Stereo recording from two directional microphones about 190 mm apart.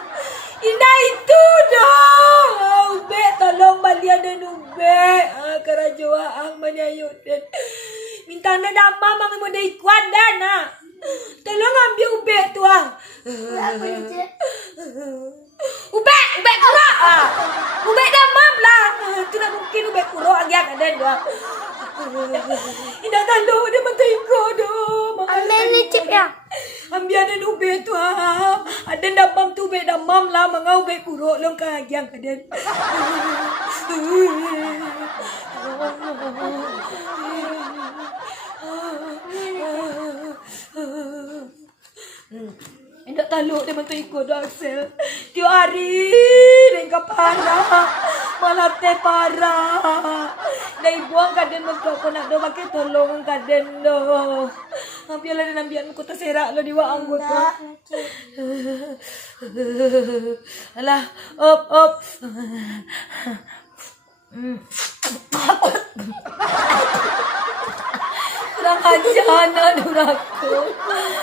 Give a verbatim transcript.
Inay, tudong! Ube, tolong balianan ube. Ah, karajoa ang manayutin. Mintang na dama, mga mo na ikwadan, ha? Tolong ambil ube tu, ha? Ube, ube kuro, ha? Ube dama lah. Tidak mungkin ube kuro ang yang ada, ha? Inay, tolong, dia matay ko, do. Ambil ni cip ya? Ambil ada ube tu, ha? Ada damam tu ube damam lah, mga ube kuro long kahagyang kaden. Indak taluk dia bantu ikut doa Axel. Tiap hari dengan parah, malah teh parah. Dah buang kaden mereka aku nak do pakai tolong kaden do. Ambillah dan ambil aku terserak lo di wang aku tu. Alah, op op. Kurang ajar anak duraku.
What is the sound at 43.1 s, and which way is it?
Speech, 5° left (ahead or behind).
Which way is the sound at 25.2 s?
20° left (ahead or behind).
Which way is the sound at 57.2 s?
20° left (ahead or behind).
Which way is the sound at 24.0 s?
Centre (ahead or behind).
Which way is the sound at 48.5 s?
5° left (ahead or behind).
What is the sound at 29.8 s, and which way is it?
A woman's voice, 5° left (ahead or behind).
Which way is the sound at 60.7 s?
5° left (ahead or behind).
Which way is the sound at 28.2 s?
Centre (ahead or behind).